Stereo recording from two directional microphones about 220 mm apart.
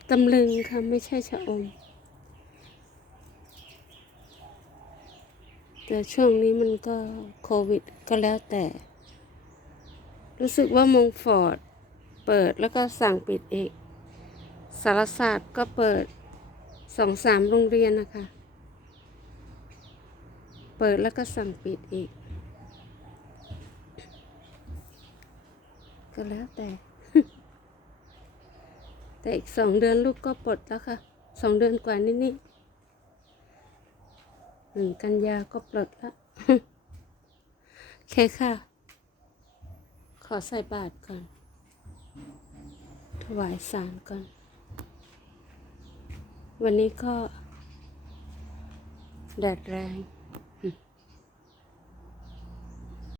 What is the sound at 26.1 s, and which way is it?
A woman's voice, 55° left (ahead or behind).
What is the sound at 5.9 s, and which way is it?
Speech, 35° left (ahead or behind).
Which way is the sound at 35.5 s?
45° left (ahead or behind).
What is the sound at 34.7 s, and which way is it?
A woman's voice, 45° left (ahead or behind).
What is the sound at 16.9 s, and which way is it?
A woman's voice, 45° left (ahead or behind).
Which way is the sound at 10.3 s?
40° left (ahead or behind).